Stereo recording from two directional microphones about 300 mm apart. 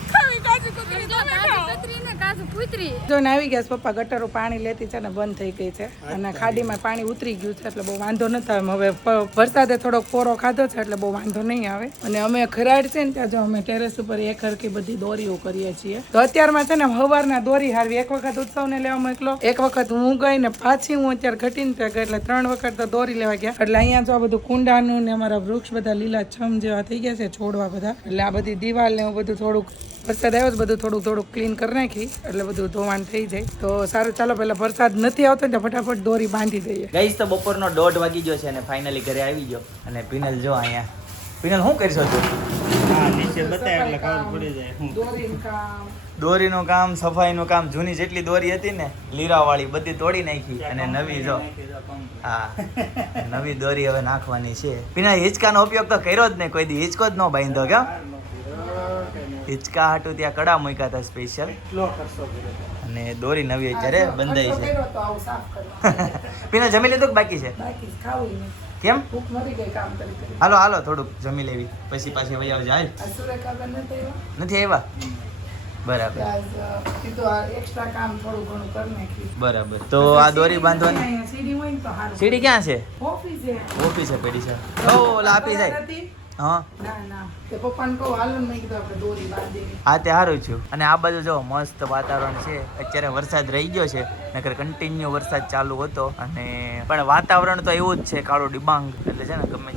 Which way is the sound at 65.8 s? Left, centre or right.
Centre.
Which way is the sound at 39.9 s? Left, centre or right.
Centre.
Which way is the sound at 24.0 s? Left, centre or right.
Centre.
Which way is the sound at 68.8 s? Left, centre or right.
Centre.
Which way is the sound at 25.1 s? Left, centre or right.
Centre.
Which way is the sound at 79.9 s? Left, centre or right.
Centre.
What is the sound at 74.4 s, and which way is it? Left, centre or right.
A man's voice, centre.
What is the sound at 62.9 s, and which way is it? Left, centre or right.
A man's voice, centre.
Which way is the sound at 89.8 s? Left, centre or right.
Centre.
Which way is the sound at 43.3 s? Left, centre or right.
Right.